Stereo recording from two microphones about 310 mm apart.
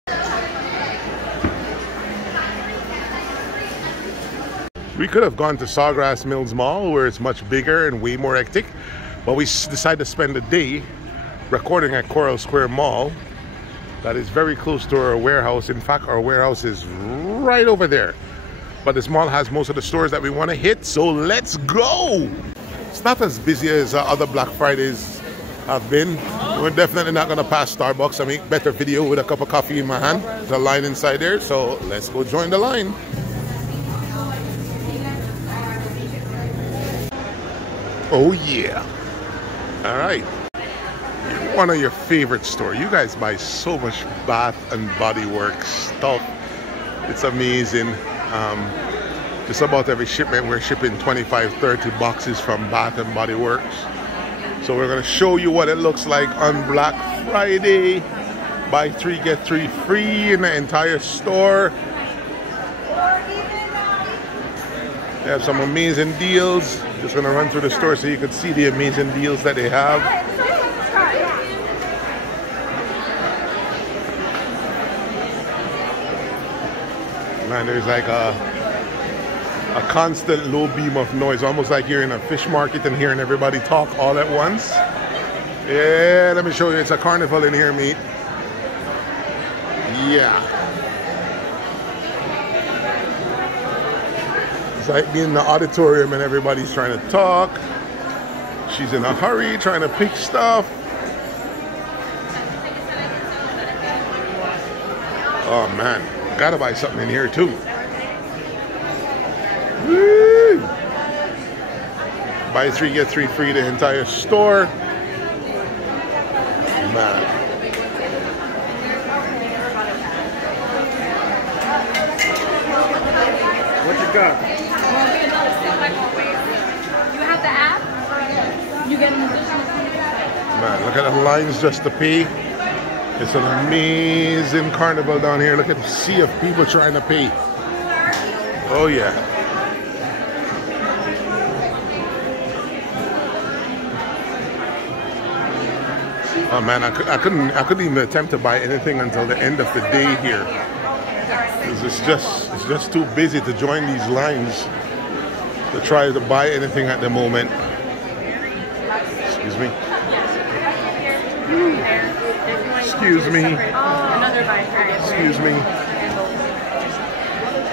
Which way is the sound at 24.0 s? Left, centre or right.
Centre.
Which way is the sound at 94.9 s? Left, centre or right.
Centre.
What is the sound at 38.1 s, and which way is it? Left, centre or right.
Speech, centre.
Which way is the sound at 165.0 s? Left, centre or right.
Centre.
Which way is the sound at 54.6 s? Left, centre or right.
Centre.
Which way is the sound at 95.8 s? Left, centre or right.
Centre.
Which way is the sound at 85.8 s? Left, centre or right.
Centre.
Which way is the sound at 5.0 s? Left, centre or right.
Centre.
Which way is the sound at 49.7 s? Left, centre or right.
Centre.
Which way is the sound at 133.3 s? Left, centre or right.
Centre.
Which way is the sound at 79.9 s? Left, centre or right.
Centre.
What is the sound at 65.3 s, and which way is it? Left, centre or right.
Speech, centre.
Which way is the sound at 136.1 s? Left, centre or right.
Centre.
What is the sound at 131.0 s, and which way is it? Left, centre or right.
A man's voice, centre.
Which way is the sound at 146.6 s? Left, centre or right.
Centre.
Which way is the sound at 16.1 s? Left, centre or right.
Centre.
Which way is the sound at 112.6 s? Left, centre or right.
Centre.